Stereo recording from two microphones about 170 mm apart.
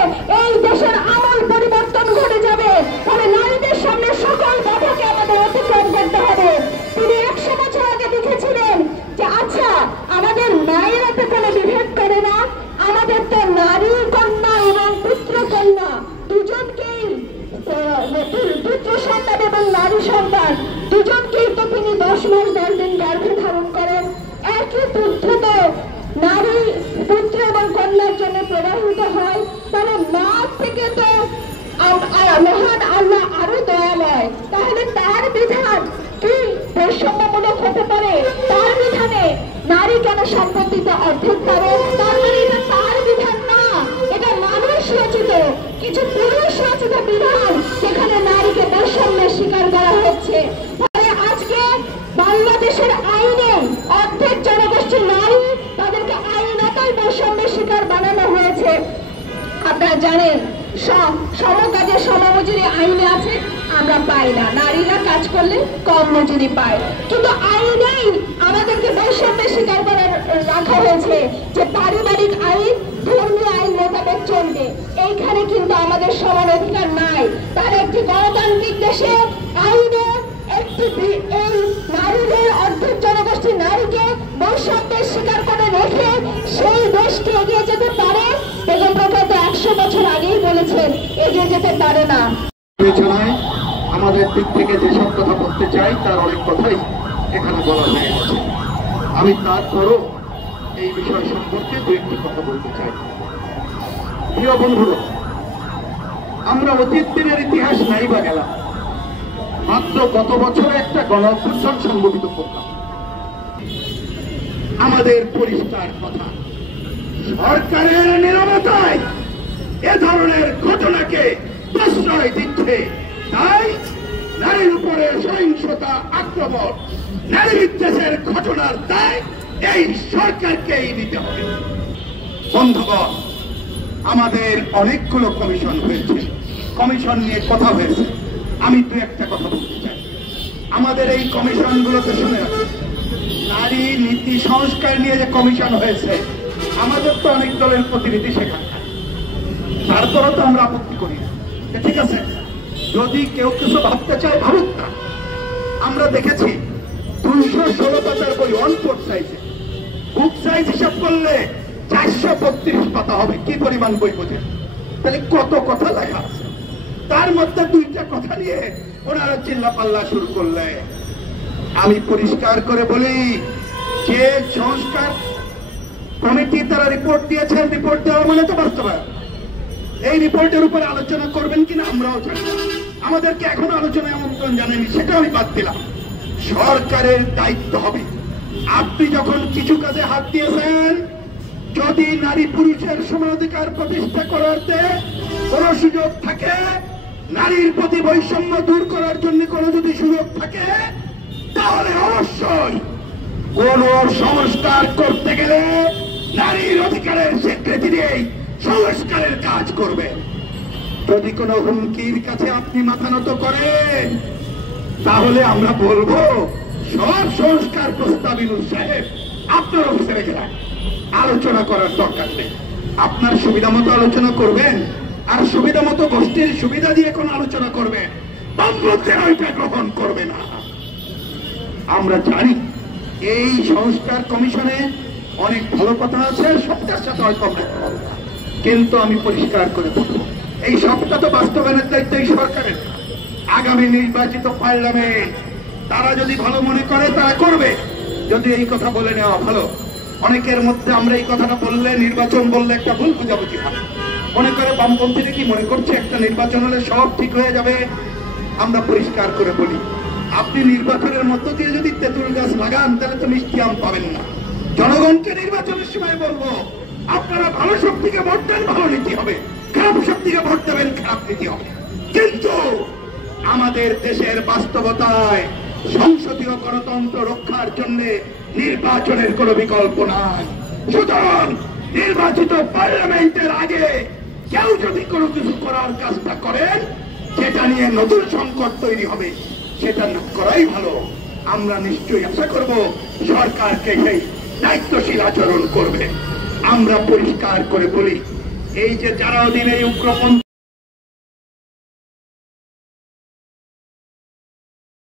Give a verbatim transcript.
এই দেশের আমূল পরিবর্তন ঘটে যাবে। ফলে নারীদের সামনে সকল বাধাকে আমাদের অতিক্রম করতে হবে। তিনি একশো বছর আগে দেখেছিলেন যে আচ্ছা আমাদের মায়েরা তো কোনো বিভেদ করে না, আমাদের তো নারী কন্যা এবং পুত্র কন্যা দুজনকেই, পুত্র সন্তান এবং নারী সন্তান দুজনকেই তো তিনি দশ মাস দশ দিন গর্ভে ধারণ করেন। একই দুগ্ধ তো নারী পুত্র এবং কন্যার জন্য প্রবাহিত হয়। তাহলে মা থেকে তো মহান আল্লাহ আরো দয়াময়, তাহলে তার বিধান কি বৈষম্যমূলক হতে পারে? তার বিধানে নারী কেন সম্পত্তিতে অর্ধেক পাবে? তার মানে এটা তার বিধান না, এটা মানুষ রচিত কিছু পুরুষ রচিত বিধান, সেখানে নারীকে বৈষম্যের শিকার করা হচ্ছে। ফলে আজকে বাংলাদেশের আইনে অর্ধেক জনগোষ্ঠীর নারী তাদেরকে আইনতই বৈষম্যের শিকার বানানো হয়েছে। আপনারা জানেন সমকাজের সমমজুরি আইনে আছে, আমরা পাই না, নারীরা কাজ করলে কম মজুরি পায়। কিন্তু আইনেই আমাদেরকে বৈষম্যের শিকার করে রাখা হয়েছে যে পারিবারিক আইন ধর্মীয় আইন মোতাবেক চলবে। এইখানে কিন্তু আমাদের সমান অধিকার নাই। তার একটি গণতান্ত্রিক দেশে আইনে একটি এই নারীদের অর্ধেক জনগোষ্ঠীর নারীকে বৈষম্যের শিকার করে রেখে সেই দেশকে এগিয়ে যেতে পারে। বেগম রোকেয়া তো একশো বছর আগেই বলেছেন এগিয়ে যেতে পারে না। আমাদের দিক থেকে যেসব কথা বলতে চাই তার অনেক কথাই এখানে বলা হয়ে গেছে। আমি তারপরও এই বিষয় সম্পর্কে দু একটি কথা বলতে চাই। প্রিয় বন্ধুরা, আমরা অতীত দিনের ইতিহাস নাই বা গেলাম, মাত্র গত বছরে একটা গণ অভ্যুত্থান সংগঠিত করলাম। আমাদের পরিষ্কার কথা, সরকারের নীরবতায় এ ধরনের ঘটনাকে প্রশ্রয় দিচ্ছে। তাই নারীর উপরে সহিংসতা, আক্রমণ, নারী বিদ্বেষের ঘটনার দায় এই সরকারকেই নিতে হবে। বন্ধুগণ, আমাদের অনেকগুলো কমিশন হয়েছে, কমিশন নিয়ে কথা হয়েছে। আমি দু একটা কথা বলতে চাই। আমাদের এই কমিশনগুলোতে শুনে রাখুন, নারী নীতি সংস্কার নিয়ে যে কমিশন হয়েছে, আমাদের তো অনেক দলের প্রতিনিধি সেখানে, তারপরেও তো আমরা আপত্তি করি না। ঠিক আছে, যদি কেউ কিছু ভাবতে চায় ভাবুক না। আমরা দেখেছি দুইশো ষোলো পাতার বই ওয়ান ফোর সাইজে, বুক সাইজ হিসাব করলে চারশো বত্রিশ পাতা হবে। কি পরিমাণ বই বোঝে? তাহলে কত কথা লেখা আছে। তার মধ্যে দুইটা কথা নিয়ে ওনারা চিল্লাপাল্লা শুরু করলে আমি পরিষ্কার করে বলি যে সংস্কার কমিটি তারা রিপোর্ট দিয়েছেন, রিপোর্ট দেওয়া মানে তো বাস্তবায়ন। এই রিপোর্টের উপরে আলোচনা করবেন কিনা আমরাও জানি, আমাদেরকে এখনো আলোচনায় আমন্ত্রণ জানেনি, সেটা আমি বাদ দিলাম। সরকারের দায়িত্ব হবে, আপনি যখন কিছু কাজে হাত দিয়েছেন, যদি নারী পুরুষের সমানাধিকার প্রতিষ্ঠা করতে কোন সুযোগ থাকে, নারীর প্রতি বৈষম্য দূর করার জন্য কোন যদি সুযোগ থাকে, তাহলে অবশ্যই কোন সংস্কার করতে গেলে নারীর অধিকারের স্বীকৃতি দিয়েই সংস্কারের কাজ করবে। যদি কোনো হুমকির কাছে আপনি মাথা নত করেন, তাহলে আমরা বলবো সব সংস্কার প্রস্তাব ইউনূস সাহেব আপনার অফিসে রেখে রাখ, আলোচনা করার দরকার নেই। আপনার সুবিধা মতো আলোচনা করবেন, আর সুবিধা মতো গোষ্ঠীর সুবিধা দিয়ে কোন আলোচনা করবেন, বামপন্থীরা ওইটা গ্রহণ করবে না। আমরা জানি এই সংস্কার কমিশনে অনেক ভালো কথা আছে, সবটার সাথে হয়তো আমরা, কিন্তু আমি পরিষ্কার করে বলবো এই সবটা তো বাস্তবায়নের দায়িত্ব এই সরকারের। আগামী নির্বাচিত পার্লামেন্ট তারা যদি ভালো মনে করে তারা করবে, যদি এই কথা বলে নেওয়া ভালো। অনেকের মধ্যে আমরা এই কথাটা বললে, নির্বাচন বললে একটা ভুল বুঝাবুঝি হয়, মনে করে বামপন্থীরা কি মনে করছে একটা নির্বাচন হলে সব ঠিক হয়ে যাবে। আমরা পরিষ্কার করে বলি, আপনি নির্বাচনের মধ্য দিয়ে যদি তেঁতুল গাছ লাগান, তাহলে তো মিষ্টি আম পাবেন না। জনগণকে নির্বাচনের সময় বলবো, আপনারা ভালো শক্তিকে ভোট দেন, ভালো নীতি হবে, খারাপ শক্তিকে ভোট দেবেন, খারাপ নীতি হবে। কিন্তু আমাদের দেশের বাস্তবতায় সংসদীয় গণতন্ত্র রক্ষার জন্য নির্বাচনের কোনো বিকল্প নাই। সুতরাং নির্বাচিত পার্লামেন্টের আগে কেউ যদি কোনো কিছু করার কাজটা করেন, সেটা নিয়ে নতুন সংকট তৈরি হবে, সেটা না করাই ভালো। আমরা নিশ্চয়ই আশা করব সরকারকে সেই দায়িত্বশীল আচরণ করবে। আমরা পরিষ্কার করে বলি, এই যে যারা দিন এই উগ্রপন্থী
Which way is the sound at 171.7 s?
45° right (ahead or behind).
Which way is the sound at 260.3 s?
45° right (ahead or behind).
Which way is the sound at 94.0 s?
50° right (ahead or behind).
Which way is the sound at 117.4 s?
50° right (ahead or behind).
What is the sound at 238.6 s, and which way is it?
Speech, 50° right (ahead or behind).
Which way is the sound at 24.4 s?
35° right (ahead or behind).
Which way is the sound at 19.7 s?
40° right (ahead or behind).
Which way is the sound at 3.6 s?
50° right (ahead or behind).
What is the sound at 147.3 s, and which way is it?
Speech, 50° right (ahead or behind).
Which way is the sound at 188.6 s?
45° right (ahead or behind).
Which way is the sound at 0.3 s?
50° right (ahead or behind).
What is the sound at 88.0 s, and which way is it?
A child's voice, 35° right (ahead or behind).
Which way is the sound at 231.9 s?
50° right (ahead or behind).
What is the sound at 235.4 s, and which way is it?
Speech, 50° right (ahead or behind).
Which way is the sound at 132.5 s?
45° right (ahead or behind).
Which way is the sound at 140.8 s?
50° right (ahead or behind).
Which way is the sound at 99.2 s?
45° right (ahead or behind).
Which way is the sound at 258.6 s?
45° right (ahead or behind).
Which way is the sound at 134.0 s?
50° right (ahead or behind).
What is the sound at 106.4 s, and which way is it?
Speech, 50° right (ahead or behind).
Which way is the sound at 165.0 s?
45° right (ahead or behind).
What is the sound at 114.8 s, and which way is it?
Speech, 50° right (ahead or behind).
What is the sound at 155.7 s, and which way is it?
Speech, 50° right (ahead or behind).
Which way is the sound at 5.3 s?
40° right (ahead or behind).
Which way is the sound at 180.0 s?
45° right (ahead or behind).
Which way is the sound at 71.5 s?
40° right (ahead or behind).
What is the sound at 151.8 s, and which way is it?
Speech, 50° right (ahead or behind).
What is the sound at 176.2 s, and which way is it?
Speech, 50° right (ahead or behind).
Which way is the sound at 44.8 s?
40° right (ahead or behind).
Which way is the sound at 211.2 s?
45° right (ahead or behind).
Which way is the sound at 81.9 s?
35° right (ahead or behind).